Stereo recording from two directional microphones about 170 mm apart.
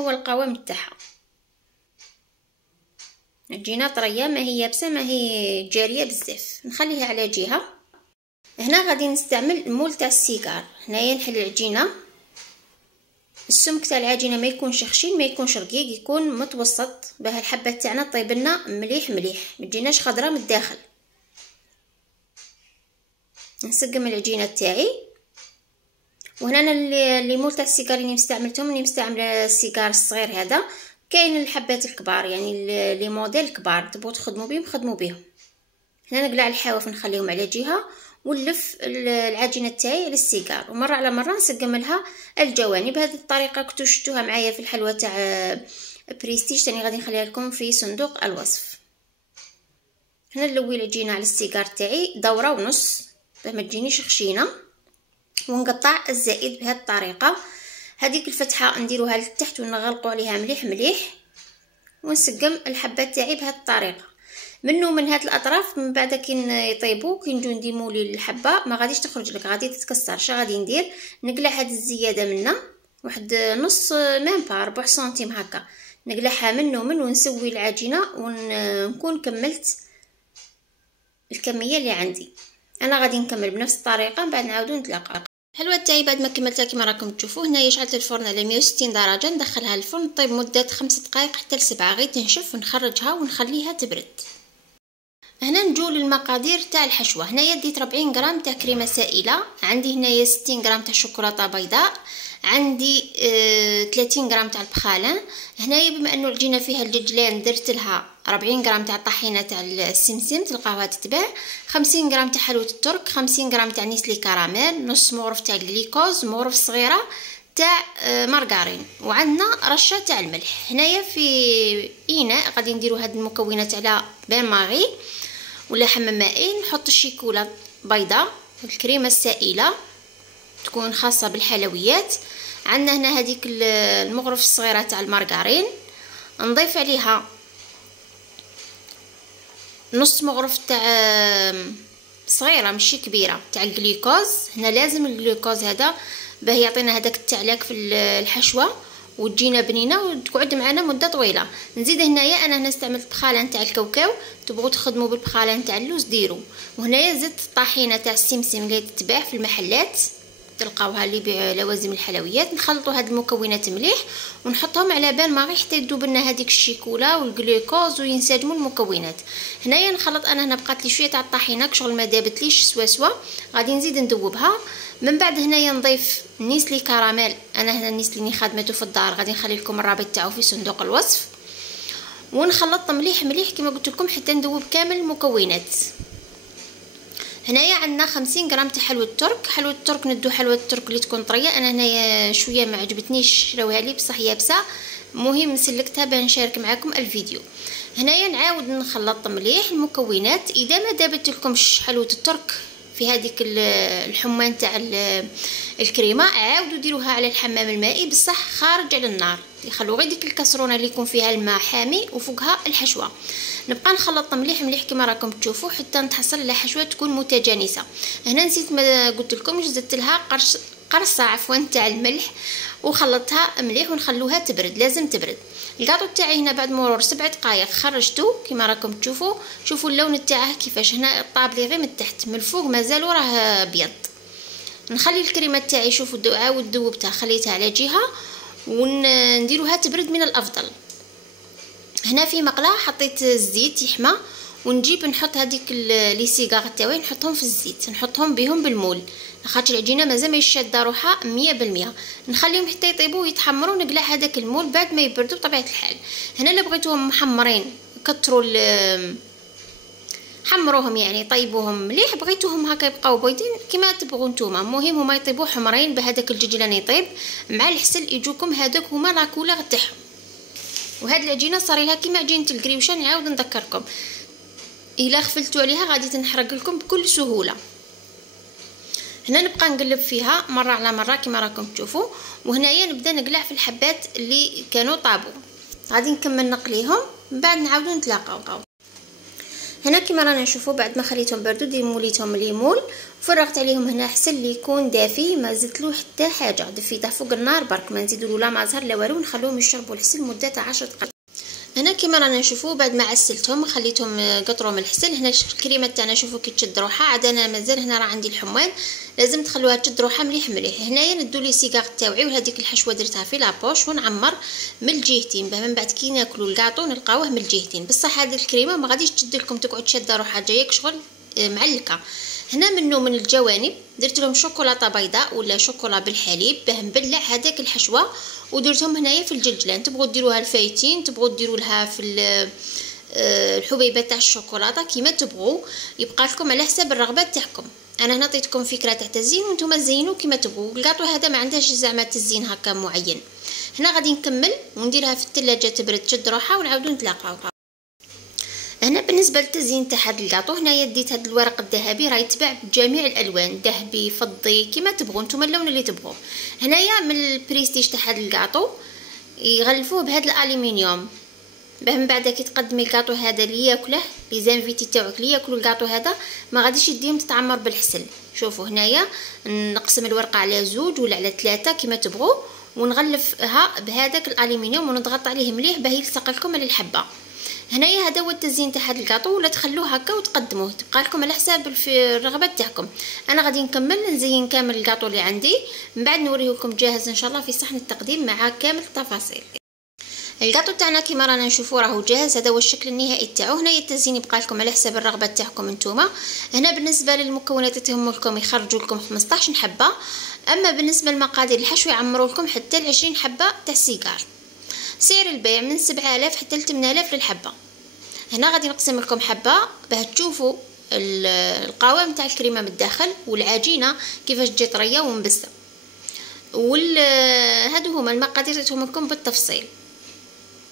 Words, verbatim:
هو القوام تاعها. العجينه طريه ما هي يابسه ما هي جاريه بزاف. نخليها على جهه. هنا غادي نستعمل المول تاع السيجار. هنايا نحل العجينه، السمك تاع العجينه ما يكونش خشين ما يكونش رقيق، يكون متوسط باه الحبه تاعنا طيب لنا مليح مليح، ما تجيناش خضره من الداخل. نسقم العجينه تاعي. وهنا انا اللي مول تاع السيجار اللي استعملتهم اللي مستعمله السيجار الصغير هذا. كاين الحبات الكبار يعني لي موديل كبار تبغوا تخدموا بهم خدموا بهم. هنا نقلع الحواف نخليهم على جهه ونلف العجينه تاعي على السيجار، ومره على مره نسقم لها الجوانب. بهذه الطريقه كنتو شفتوها معايا في الحلوه تاع بريستيج، ثاني غادي نخليها لكم في صندوق الوصف. هنا نلوي العجينه على السيجار تاعي دوره ونص باه ما تجينيش خشينه، ونقطع الزائد بهذه الطريقه. هذيك الفتحه نديروها لتحت ونغلقوا عليها مليح مليح، ونسقم الحبات تاعي بهذه الطريقه منو من هاد الاطراف. من بعد كي يطيبوا كي نجو نديموا لي الحبه ما غاديش تخرج لك، غادي تتكسر. اش غادي ندير؟ نقلع هاد الزياده منا واحد نص ميم با ربع سنتيم هكا، نقلعها منو من ونسوي العجينه ونكون كملت الكميه اللي عندي. انا غادي نكمل بنفس الطريقه من بعد نعاودو نتلاقاو. الحلوه تاعي بعد ما كملتها كما راكم تشوفوا هنايا شعلت الفرن على مية وستين درجه، ندخلها للفرن طيب مده خمسة دقائق حتى لسبعة غير تنشف، ونخرجها ونخليها تبرد. هنا نجو للمقادير تاع الحشوه. هنايا ديت أربعين غرام تاع كريمه سائله، عندي هنايا ستين غرام تاع شوكولاته بيضاء، عندي اه ثلاثين غرام تاع البخالان. هنايا بما انه العجينه فيها الجلجلان درت لها أربعين غرام تاع الطحينه تاع السمسم تلقاوها تتباع، خمسين غرام تاع حلوه الترك، خمسين غرام تاع نيسلي كراميل، نص مغرف تاع الجليكوز، مغرف صغيره تاع مارغرين، وعندنا رشه تاع الملح. هنايا في اناء غادي نديروا هاد المكونات على بان ماغي ولا حمام مائي. نحط الشيكولا بيضاء والكريمه السائله تكون خاصه بالحلويات، عندنا هنا هذيك المغرف الصغيره تاع المارغرين، نضيف عليها نص مغرف تاع صغيره ماشي كبيره تاع الجليكوز. هنا لازم الجليكوز هذا باه يعطينا هذاك التعلاق في الحشوه وتجينا بنينه وتقعد معنا مده طويله. نزيد هنايا انا هنا استعملت بخالان تاع الكاوكاو، تبغوا تخدموا بالبخالان تاع اللوز ديروا. وهنايا زدت الطحينه تاع السمسم اللي تتباع في المحلات تلقاوها اللي يبيع لوازم الحلويات. نخلطوا هاد المكونات مليح ونحطهم على بال ماغي حتى يذوب لنا هذيك الشيكولا والجلوكوز وينسجموا المكونات. هنايا نخلط انا هنا بقات لي شويه تاع الطحينه شغل ما دابتليش سوا سوا، غادي نزيد ندوبها. من بعد هنايا نضيف نيسلي كراميل، انا هنا النيسلي اللي خادمته في الدار غادي نخلي لكم الرابط تاعو في صندوق الوصف، ونخلط مليح مليح كما قلت لكم حتى ندوب كامل المكونات. هنايا عندنا خمسين غرام تاع حلوه الترك. حلوه الترك ندو حلوه الترك اللي تكون طريه، انا هنايا شويه ما عجبتنيش شراوها لي بصح يابسه، مهم سلكتها باه نشارك معكم الفيديو. هنايا نعاود نخلط مليح المكونات. اذا ما دابت لكمش حلوه الترك في هذيك الحمان تاع الكريمه عاودوا ديروها على الحمام المائي بصح خارج على النار، يخلوا غير ديك الكاسرونه اللي يكون فيها الماء حامي وفوقها الحشوه. نبقى نخلط مليح مليح كما راكم تشوفوا حتى نتحصل على حشوه تكون متجانسه. هنا نسيت ما قلت لكم زدت لها قرص قرصه عفوا تاع الملح وخلطتها مليح ونخلوها تبرد، لازم تبرد. الكاطو تاعي هنا بعد مرور سبع دقائق خرجته كما راكم تشوفوا. شوفوا اللون تاعه كيفاش هنا طابلي غير من تحت، من الفوق مازال راه ابيض. نخلي الكريمه تاعي شوفوا عاود ذوبتها خليتها على جهه ونديروها تبرد من الافضل. هنا في مقله حطيت الزيت يحمى ونجيب نحط هذيك لي سيغار تاعي نحطهم في الزيت، نحطهم بهم بالمول خاطر العجينه مازال ما شاده روحها مية بالمية. نخليهم حتى يطيبوا ويتحمروا ونقلع هذاك المول بعد ما يبردوا بطبيعه الحال. هنا اللي بغيتوهم محمرين كثروا حمروهم يعني طيبوهم مليح، بغيتوهم هكا يبقاو بيضين كما تبغوا نتوما. المهم هما يطيبوا حمرين بهذاك الججلان يطيب مع الحسل يجوكم هذوك هما لا كولور تاعهم. وهاد العجينه صار لها كيما عجينه الكريوشه. نعاود نذكركم الا غفلتوا عليها غادي تنحرق لكم بكل سهوله. هنا نبقى نقلب فيها مره على مره كما راكم تشوفوا. وهنايا نبدا نقلع في الحبات اللي كانوا طابوا. غادي نكمل نقليهم من بعد نعاودوا نتلاقاو. هنا كما رانا نشوفوا بعد ما خليتهم بردوا ديموليتهم ليمول وفرغت عليهم هنا حسل اللي يكون دافي ما زدت له حتى حاجه، دفيته فوق النار برك ما نزيدوا له لا ما زهر لا والو، نخلوهم يشربوا الحسل مده عشر دقائق. هنا كما رانا نشوفوا بعد ما عسلتهم خليتهم قطروا من الحسل. هنا الكريمه تاعنا شوفوا كي تشد روحها. عاد انا مازال هنا راه عندي الحموان لازم تخلوها تشد روحها مليح مليح. هنايا ندو لي سيغار تاوعي وهذيك الحشوه درتها في لابوش ونعمر من الجهتين باه من بعد كي ناكلوا الكاطو نلقاوه من الجهتين. بصح هذه الكريمه ما غاديش تشد لكم تقعد شاده روحها جايك شغل معلكه. هنا منو من الجوانب درت لهم شوكولاته بيضاء ولا شوكولا بالحليب باه نبلع هذاك الحشوه ودرتهم هنايا في الجلجلان. تبغوا ديروها الفايتين تبغوا ديروا لها في الحبيبه تاع الشوكولاته كيما تبغوا، يبقى لكم على حساب الرغبات تاعكم. انا هنا عطيتكم فكره تاع التزيين وانتم زينوا كيما تبغوا. الكاطو هذا ما عندهاش زعما تزيين هكا معين. هنا غادي نكمل ونديرها في الثلاجه تبرد تشد روحها ونعاودوا نتلاقاو. هنا بالنسبه للتزيين تاع هذا الكاطو هنايا ديت هذا الورق الذهبي راه يتباع بجميع الالوان ذهبي فضي كيما تبغوا نتوما اللون اللي تبغوه. هنايا من البريستيج تاع هذا الكاطو يغلفوه بهذا الالومنيوم باه من بعد كي تقدمي الكاطو هذا اللي ياكله لي زانفيتي تاعك اللي ياكلوا الكاطو هذا ما غاديش يديهم تتعمر بالحسل. شوفوا هنايا نقسم الورقه على زوج ولا على ثلاثه كيما تبغوا ونغلفها بهذاك الالومنيوم ونضغط عليه مليح باه يلصق لكم على الحبه. هنايا هذا هو التزيين تاع هذا الكاطو ولا تخلوه هكا وتقدموه تبقى لكم على حساب الرغبات تاعكم. انا غادي نكمل نزين كامل الكاطو اللي عندي من بعد نوريه لكم جاهز ان شاء الله في صحن التقديم مع كامل التفاصيل. الكاطو تاعنا كيما رانا نشوفوا راهو جاهز. هذا هو الشكل النهائي تاعو. هنايا التزيين يبقى لكم على حساب الرغبات تاعكم نتوما. هنا بالنسبه للمكونات اللي تهم لكم يخرجوا لكم خمسطاش حبه. اما بالنسبه للمقادير الحشو يعمروا لكم حتى ل عشرين حبه تاع السيجار. سعر البيع من سبعة آلاف حتى ل ثمانية آلاف للحبه. هنا غادي نقسم لكم حبه باه تشوفوا القوام تاع الكريمه من الداخل والعجينه كيفاش تجي طريه ومبسه. وهادو هما المقادير اللي تهم لكم بالتفصيل.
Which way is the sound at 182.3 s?
20° right (ahead or behind).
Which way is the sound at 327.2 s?
25° right (ahead or behind).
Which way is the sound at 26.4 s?
15° right (ahead or behind).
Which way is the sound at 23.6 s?
10° right (ahead or behind).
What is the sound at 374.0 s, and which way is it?
A woman's voice, 20° right (ahead or behind).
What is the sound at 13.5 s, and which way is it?
A woman's voice, 15° right (ahead or behind).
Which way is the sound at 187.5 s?
20° right (ahead or behind).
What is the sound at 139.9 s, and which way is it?
A woman's voice, 10° right (ahead or behind).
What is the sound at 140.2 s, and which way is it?
A woman's voice, 20° right (ahead or behind).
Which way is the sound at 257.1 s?
20° right (ahead or behind).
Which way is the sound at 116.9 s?
15° right (ahead or behind).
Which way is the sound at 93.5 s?
25° right (ahead or behind).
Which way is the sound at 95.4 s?
20° right (ahead or behind).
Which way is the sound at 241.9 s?
20° right (ahead or behind).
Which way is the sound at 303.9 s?
20° right (ahead or behind).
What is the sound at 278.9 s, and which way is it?
Speech, 20° right (ahead or behind).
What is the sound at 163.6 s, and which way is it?
A woman's voice, 15° right (ahead or behind).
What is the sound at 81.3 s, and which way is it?
A woman's voice, 10° right (ahead or behind).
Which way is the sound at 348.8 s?
20° right (ahead or behind).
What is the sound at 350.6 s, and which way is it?
A woman's voice, 15° right (ahead or behind).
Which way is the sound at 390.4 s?
20° right (ahead or behind).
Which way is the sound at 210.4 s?
15° right (ahead or behind).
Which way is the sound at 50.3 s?
15° right (ahead or behind).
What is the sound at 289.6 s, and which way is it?
A woman's voice, 15° right (ahead or behind).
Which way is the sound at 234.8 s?
20° right (ahead or behind).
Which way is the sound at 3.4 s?
10° right (ahead or behind).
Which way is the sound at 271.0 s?
15° right (ahead or behind).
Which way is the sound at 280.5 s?
20° right (ahead or behind).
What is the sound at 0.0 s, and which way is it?
A woman's voice, 10° right (ahead or behind).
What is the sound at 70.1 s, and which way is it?
A woman's voice, 15° right (ahead or behind).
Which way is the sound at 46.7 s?
15° right (ahead or behind).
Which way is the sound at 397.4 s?
20° right (ahead or behind).